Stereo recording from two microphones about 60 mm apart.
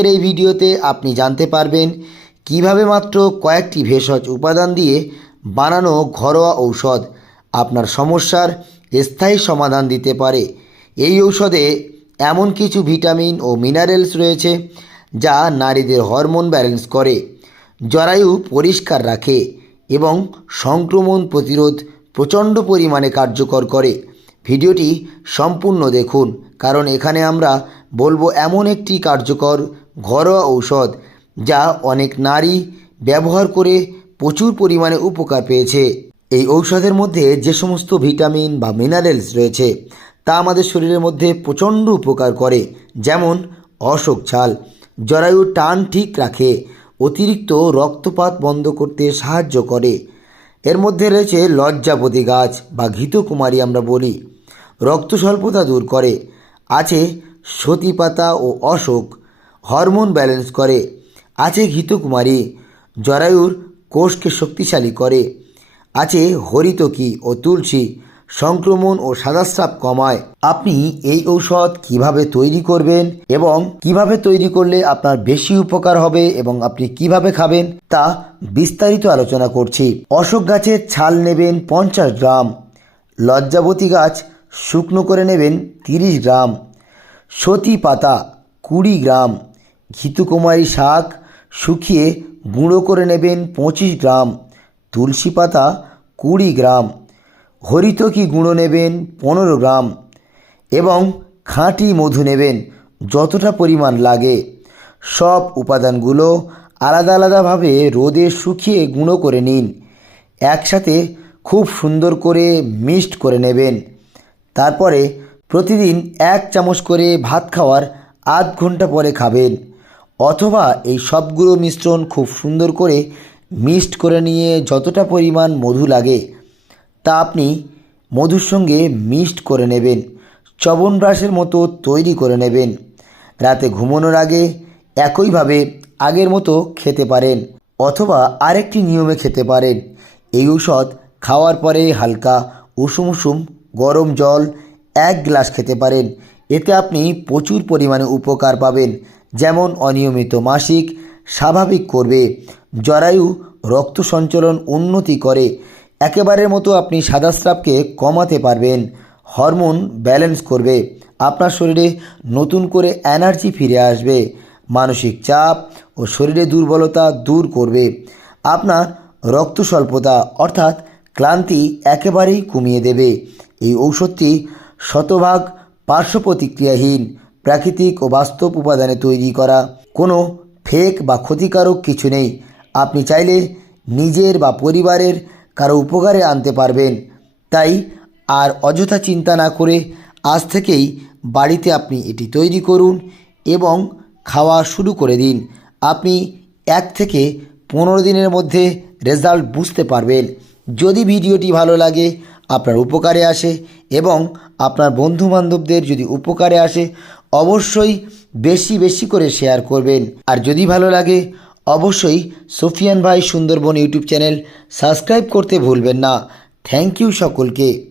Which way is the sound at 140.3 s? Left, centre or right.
Right.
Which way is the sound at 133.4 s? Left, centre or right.
Right.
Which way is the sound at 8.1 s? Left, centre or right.
Right.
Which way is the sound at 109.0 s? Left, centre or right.
Right.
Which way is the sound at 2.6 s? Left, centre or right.
Centre.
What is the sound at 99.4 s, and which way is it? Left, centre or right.
Speech, right.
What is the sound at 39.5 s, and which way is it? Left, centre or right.
Speech, right.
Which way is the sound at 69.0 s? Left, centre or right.
Right.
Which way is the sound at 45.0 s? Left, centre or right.
Right.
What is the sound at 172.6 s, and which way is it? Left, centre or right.
Speech, right.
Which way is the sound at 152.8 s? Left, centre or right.
Right.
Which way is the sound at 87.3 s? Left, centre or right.
Right.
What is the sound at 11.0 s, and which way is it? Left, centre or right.
Speech, centre.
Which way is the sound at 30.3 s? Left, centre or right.
Left.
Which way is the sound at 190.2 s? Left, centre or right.
Centre.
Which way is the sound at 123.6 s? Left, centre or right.
Right.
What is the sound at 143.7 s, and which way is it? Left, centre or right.
Speech, right.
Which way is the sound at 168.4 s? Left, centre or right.
Right.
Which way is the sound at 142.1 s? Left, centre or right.
Right.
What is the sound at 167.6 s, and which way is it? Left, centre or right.
Speech, right.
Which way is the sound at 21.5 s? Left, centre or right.
Right.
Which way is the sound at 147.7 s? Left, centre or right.
Right.